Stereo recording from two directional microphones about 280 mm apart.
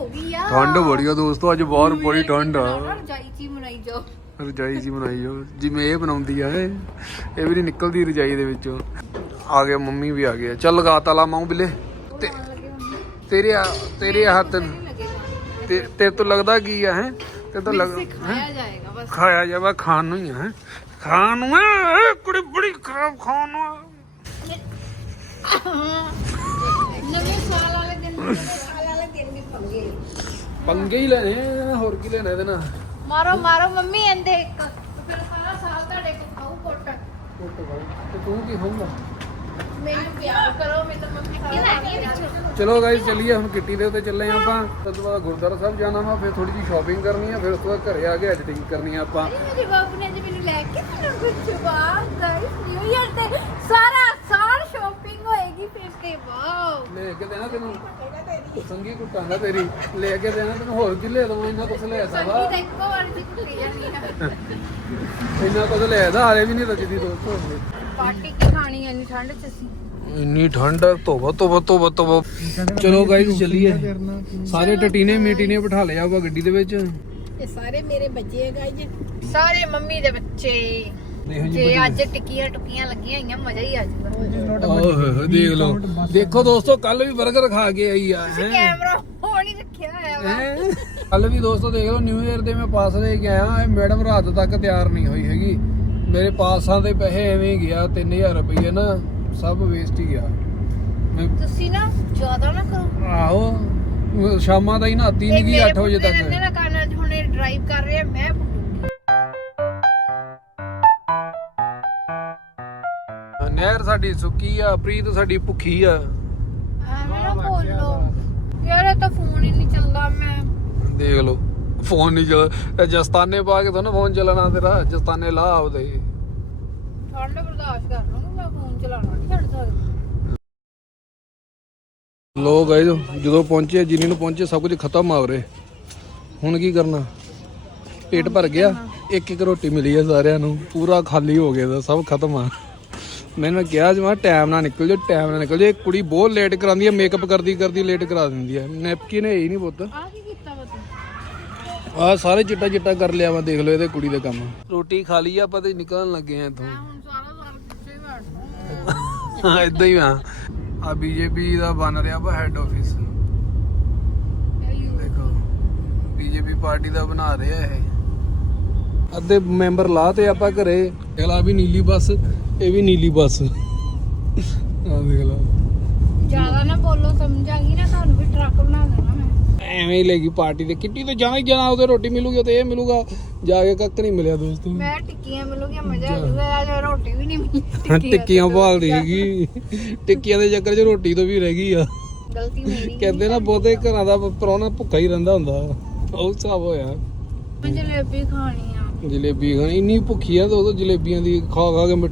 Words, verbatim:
ਹੋ ਗਈ ਆ ਠੰਡ ਬੜੀ ਆ ਦੋਸਤੋ ਅੱਜ ਬਹੁਤ ਬੜੀ ਠੰਡ ਆ ਰਜਾਈ ਜੀ ਬਣਾਈ ਜਾਓ ਰਜਾਈ ਜੀ ਬਣਾਈ ਜਾਓ ਜਿਵੇਂ ਇਹ ਬਣਾਉਂਦੀ ਆ ਇਹ ਇਹ ਵੀ ਨਹੀਂ ਨਿਕਲਦੀ ਰਜਾਈ ਦੇ ਵਿੱਚੋਂ ਆ ਗਿਆ ਮੰਮੀ ਵੀ ਆ ਗਿਆ ਚੱਲ ਲਗਾਤਾ ਲਾ ਮਾਊ ਬਿੱਲੇ ਤੇਰੇ ਤੇਰੇ ਹੱਥ ਤੇ ਤੇਰੇ ਤੋਂ ਲੱਗਦਾ ਕੀ ਆ ਹੈ ਤੇ ਤਾਂ ਲੱਗ ਖਾਇਆ ਜਾਏਗਾ ਬਸ ਖਾਇਆ ਜਾਵਾ ਖਾਣ ਨੂੰ ਹੀ ਹੈ ਖਾਣ ਨੂੰ ਇਹ ਕੁੜੀ ਬੜੀ ਖਰਾਬ ਖਾਣ ਨੂੰ ਨਵੇਂ ਸਾਲ ਵਾਲੇ ਦਿਨ ਸਾਲ ਵਾਲੇ ਦਿਨ ਵੀ ਪੰਗੇ ਪੰਗੇ ਹੀ ਲੈਣੇ ਹੋਰ ਕੀ ਲੈਣਾ ਇਹਦੇ ਨਾਲ ਮਾਰੋ ਮਾਰੋ ਮੰਮੀ ਇਹਦੇ ਇੱਕ ਫਿਰ ਸਾਰਾ ਸਾਲ ਤੁਹਾਡੇ ਕੋ ਖਾਊ ਕੁੱਟ ਕੁੱਟ ਤੇ ਤੂੰ ਕੀ ਖਾਊਗਾ ਮੈਨੂੰ ਪਿਆਰ ਕਰੋ ਮੈਂ ਤਾਂ ਮੰਮੀ ਸਾਰਾ ਚਲੋ ਗਾਇਸ ਚੱਲੀਏ ਹੁਣ ਕਿੱਟੀ ਦੇ ਉੱਤੇ ਚੱਲੇ ਆਪਾਂ ਉਸ ਤੋਂ ਬਾਅਦ ਗੁਰਦੁਆਰਾ ਸਾਹਿਬ ਜਾਣਾ ਵਾ ਫਿਰ ਥੋੜੀ ਜਿਹੀ ਸ਼ਾਪਿੰਗ ਕਰਨੀ ਆ ਫਿਰ ਉਸ ਤੋਂ ਬਾਅਦ ਘਰੇ ਆ ਕੇ ਐਡੀਟਿੰਗ ਕਰਨੀ ਆ ਆਪਾਂ ਮੇਰੇ ਬਾਪੂ ਨੇ ਅੱਜ ਮੈਨੂੰ ਲੈ ਕੇ ਕੁਝ ਵਾਹ ਗਾਇਸ ਨਿਊ ਇਅਰ ਤੇ ਸਾਰਾ ਸਾਲ ਸ਼ਾਪਿੰਗ ਹੋਏਗੀ ਫਿਰ ਕੇ ਵਾਓ ਲੈ ਕੇ ਦੇਣਾ ਤੈਨੂੰ ਸੰਗੀ ਕੁੱਟਾਂਗਾ ਤੇਰੀ ਲੈ ਕੇ ਦੇਣਾ ਤੈਨੂੰ ਹੋਰ ਕੀ ਲੈ ਦਵਾਂ ਇੰਨਾ ਕੁਝ ਲੈ ਸਕਦਾ ਸੰਗੀ ਤਾਂ ਇੱਕੋ ਵਾਰ ਜੀ ਕੁੱਟੀ ਜਾਂਦੀ ਆ ਇੰਨਾ ਕੁਝ ਲੈ ਦਾ ਹਾਲੇ ਵੀ ਨਹੀਂ ਰੱਜਦੀ ਦੋਸਤੋ ਪਾਰਟੀ ਕੀ ਖਾਣੀ ਇੰਨੀ ਠੰਡ ਚ ਅਸੀਂ ਇੰਨੀ ਠੰਡ ਤੋਬਾ ਤੋਬਾ ਤੋਬਾ ਤੋਬਾ ਚਲੋ ਗਾਇਸ ਚੱਲੀਏ ਸਾਰੇ ਟਟੀਨੇ ਮੀਟੀਨੇ ਬਿਠਾ ਲਿਆ ਆਪਾਂ ਗੱਡੀ ਦੇ ਵਿੱਚ ਇਹ ਸਾਰੇ ਮੇਰੇ ਬੱਚੇ ਆ ਗਾਇਸ ਸਾਰੇ ਮੰਮੀ ਦੇ ਬੱਚੇ ਤੇ ਅੱਜ ਟਿੱਕੀਆਂ ਟੁਕੀਆਂ ਲੱਗੀਆਂ ਹੋਈਆਂ ਮਜ਼ਾ ਹੀ ਆ ਜਾਊਗਾ ਓਏ ਦੇਖ ਲਓ ਦੇਖੋ ਦੋਸਤੋ ਕੱਲ ਵੀ 버ਗਰ ਖਾ ਕੇ ਆਈ ਆ ਹੈ ਕੈਮਰਾ ਹੋਣ ਹੀ ਰੱਖਿਆ ਹੋਇਆ ਵਾ ਕੱਲ ਵੀ ਦੋਸਤੋ ਦੇਖ ਲਓ ਨਿਊ ਇਅਰ ਦੇ ਮੈਂ ਪਾਸ ਦੇ ਕੇ ਆਇਆ ਮੈਡਮ ਰਾਤ ਤੱਕ ਤਿਆਰ ਨਹੀਂ ਹੋਈ ਹੈਗੀ ਮੇਰੇ ਪਾਸਾਂ ਦੇ ਪੈਸੇ ਐਵੇਂ ਗਿਆ ਤਿੰਨ ਹਜ਼ਾਰ ਰੁਪਏ ਨਾ ਸਭ ਵੇਸਟ ਹੀ ਗਿਆ ਤੁਸੀਂ ਨਾ ਜ਼ਿਆਦਾ ਨਾ ਕਰੋ ਆਹੋ ਸ਼ਾਮਾਂ ਦਾ ਹੀ ਨਹਾਤੀ ਨਹੀਂ ਗਈ ਅੱਠ ਵਜੇ ਤੱਕ ਇਹਨੇ ਨਾ ਕਾਰਨ ਹੁਣੇ ਡਰਾਈਵ ਕਰ ਰਿਹਾ ਮੈਂ ਨਹਿਰ ਸਾਡੀ ਸੁੱਕੀ ਆ ਪ੍ਰੀਤ ਸਾਡੀ ਭੁੱਖੀ ਆ ਐਵੇਂ ਨਾ ਬੋਲੋ ਯਾਰ ਇਹ ਤਾਂ ਫੋਨ ਹੀ ਨਹੀਂ ਚੱਲਦਾ ਮੈਂ ਦੇਖ ਲਓ ਫੋਨ ਨਹੀਂ ਚੱਲਦਾ ਜਸਤਾਨੇ ਪਾ ਕੇ ਤੁਹਾਨੂੰ ਫੋਨ ਚੱਲਣਾ ਤੇਰਾ ਜਸਤਾਨੇ ਲਾ ਆਉਦੇ ਠੰਡ ਬਰਦਾਸ਼ਤ ਕਰ ਲਵਾਂਗਾ ਮੈਂ ਫੋਨ ਚਲਾਉਣਾ ਨਹੀਂ ਛੱਡ ਸਕਦਾ ਲੋ ਗਾਇਸ ਜਦੋਂ ਪਹੁੰਚੇ ਜਿੰਨੀ ਨੂੰ ਪਹੁੰਚੇ ਸਭ ਕੁਝ ਖਤਮ ਆ ਰਹੇ ਹੁਣ ਕੀ ਕਰਨਾ ਪੇਟ ਭਰ ਗਿਆ ਇੱਕ ਇੱਕ ਰੋਟੀ ਮਿਲੀ ਆ ਸਾਰਿਆਂ ਨੂੰ ਪੂਰਾ ਖਾਲੀ ਹੋ ਗਿਆ ਸਭ ਖਤਮ ਆ ਮੈਨੂੰ ਕਿਹਾ ਜੀ ਮੈਂ ਟਾਈਮ ਨਾਲ ਨਿਕਲ ਜਾ ਟਾਈਮ ਨਾਲ ਨਿਕਲ ਜਾ ਕੁੜੀ ਬਹੁਤ ਲੇਟ ਕਰਾਉਂਦੀ ਹੈ ਮੇਕਅਪ ਕਰਦੀ ਕਰਦੀ ਲੇਟ ਕਰਾ ਦਿੰਦੀ ਹੈ ਨੈਪਕਿਨ ਹੈ ਹੀ ਨਹੀਂ ਪੁੱਤ ਆਹ ਸਾਰੇ ਚਿੱਟਾ ਚਿੱਟਾ ਕਰ ਲਿਆ ਵਾ ਦੇਖ ਲਓ ਇਹਦੇ ਕੁੜੀ ਦੇ ਕੰਮ ਰੋਟੀ ਖਾ ਲਈ ਆਪਾਂ ਤੇ ਨਿਕਲਣ ਲੱਗੇ ਆ ਇੱਥੋਂ ਹਾਂ ਏਦਾਂ ਹੀ ਆ ਆ ਬੀਜੇਪੀ ਦਾ ਬਣ ਰਿਹਾ ਵਾ ਹੈੱਡ ਆਫਿਸ ਦੇਖੋ ਬੀਜੇਪੀ ਪਾਰਟੀ ਦਾ ਬਣਾ ਰਿਹਾ ਇਹ ਅੱਧੇ ਮੈਂਬਰ ਲਾ ਤੇ ਆਪਾਂ ਘਰੇ ਅਗਲਾ ਵੀ ਨੀਲੀ ਬੱਸ ਇਹ ਵੀ ਨੀਲੀ ਬੱਸ ਆ ਦੇਖ ਲਾ ਜ਼ਿਆਦਾ ਨਾ ਬੋਲੋ ਸਮਝਾਂਗੀ ਨਾ ਤੁਹਾਨੂੰ ਵੀ ਟਰੱਕ ਬਣਾ ਦੇਣਾ ਮੈਂ ਐਵੇਂ ਹੀ ਲੈਗੀ ਪਾਰਟੀ ਤੇ ਕਿੱਟੀ ਤੇ ਜਾਣਾ ਹੀ ਜਾਣਾ ਉਹਦੇ ਰੋਟੀ ਮਿਲੂਗੀ ਤੇ ਇਹ ਮਿਲੂਗਾ ਜਾ ਕੇ ਕੱਖ ਨਹੀਂ ਮਿਲਿਆ ਦੋਸਤੋ ਮੈਂ ਟਿੱਕੀਆਂ ਮਿਲੂਗੀਆਂ ਮਜ਼ਾ ਆਜੂਗਾ ਰੋਟੀ ਵੀ ਨਹੀਂ ਮਿਲੀ ਟਿੱਕੀਆਂ ਭਾਲਦੀ ਹੈਗੀ ਟਿੱਕੀਆਂ ਦੇ ਚੱਕਰ 'ਚ ਰੋਟੀ ਤੋਂ ਵੀ ਰਹਿ ਗਈ ਆ ਗਲਤੀ ਮੇਰੀ ਕਹਿੰਦੇ ਨਾ ਬਹੁਤੇ ਘਰਾਂ ਦਾ ਪਰੌਣਾ ਭੁੱਖਾ ਹੀ ਰਹਿੰਦਾ ਹੁੰਦਾ ਉਹ ਹਿਸਾਬ ਹੋਇਆ ਮੈਂ ਜਲੇਬੀ ਖਾਣੀ ਆ ਜਲੇਬੀ ਖਾਣੀ ਇੰਨੀ ਭੁੱਖੀ ਆ ਤੇ ਉਦੋਂ ਜਲੇਬੀਆਂ ਦੀ ਖਾ ਖਾ ਕੇ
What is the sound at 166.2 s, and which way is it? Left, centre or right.
Speech, centre.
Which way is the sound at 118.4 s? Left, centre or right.
Centre.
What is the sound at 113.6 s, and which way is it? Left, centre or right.
Speech, centre.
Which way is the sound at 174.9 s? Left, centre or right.
Centre.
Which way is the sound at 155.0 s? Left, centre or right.
Left.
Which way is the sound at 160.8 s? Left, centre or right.
Centre.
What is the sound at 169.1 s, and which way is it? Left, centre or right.
A man's voice, centre.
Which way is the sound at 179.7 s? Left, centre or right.
Centre.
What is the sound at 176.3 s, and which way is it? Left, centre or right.
A man's voice, centre.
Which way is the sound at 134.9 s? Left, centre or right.
Centre.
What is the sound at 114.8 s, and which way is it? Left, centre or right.
Speech, left.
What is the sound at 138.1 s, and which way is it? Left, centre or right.
A man's voice, centre.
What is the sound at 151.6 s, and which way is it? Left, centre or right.
A man's voice, centre.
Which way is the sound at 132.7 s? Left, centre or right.
Centre.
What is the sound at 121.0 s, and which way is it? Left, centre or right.
Speech, left.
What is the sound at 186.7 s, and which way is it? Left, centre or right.
Speech, centre.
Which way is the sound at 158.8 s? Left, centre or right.
Left.